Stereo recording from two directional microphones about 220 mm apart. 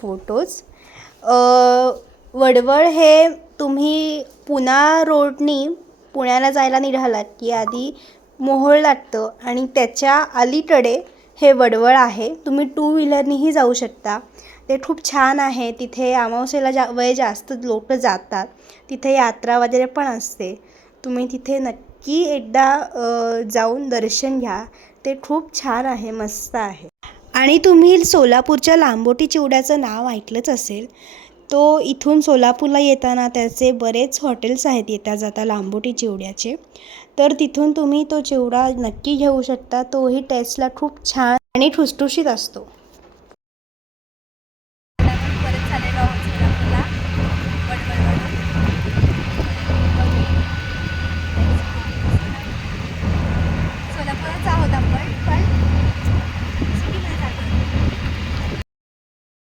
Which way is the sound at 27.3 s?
50° right (ahead or behind).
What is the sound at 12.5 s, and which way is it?
Speech, 15° left (ahead or behind).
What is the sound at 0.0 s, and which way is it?
Speech, 10° right (ahead or behind).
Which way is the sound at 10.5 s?
Centre (ahead or behind).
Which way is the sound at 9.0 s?
20° left (ahead or behind).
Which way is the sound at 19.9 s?
5° right (ahead or behind).